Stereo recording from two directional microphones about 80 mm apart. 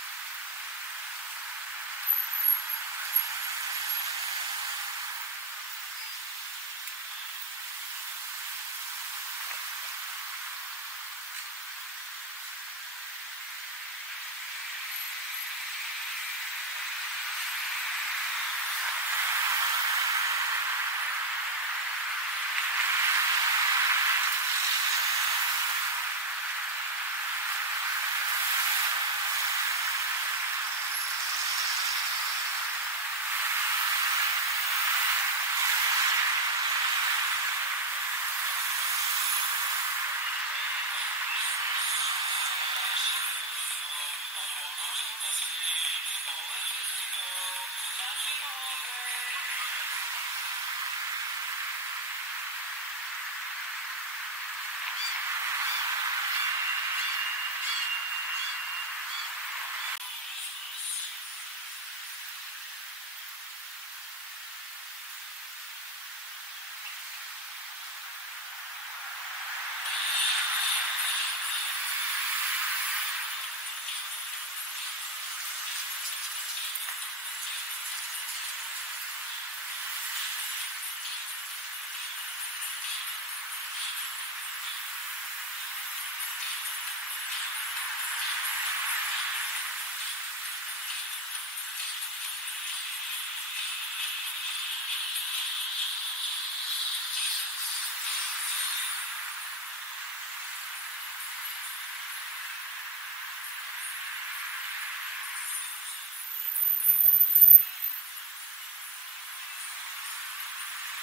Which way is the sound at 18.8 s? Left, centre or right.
Centre.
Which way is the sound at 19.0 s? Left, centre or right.
Right.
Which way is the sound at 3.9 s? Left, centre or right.
Right.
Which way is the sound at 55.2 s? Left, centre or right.
Right.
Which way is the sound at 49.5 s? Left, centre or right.
Right.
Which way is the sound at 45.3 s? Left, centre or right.
Centre.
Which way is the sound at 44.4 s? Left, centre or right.
Centre.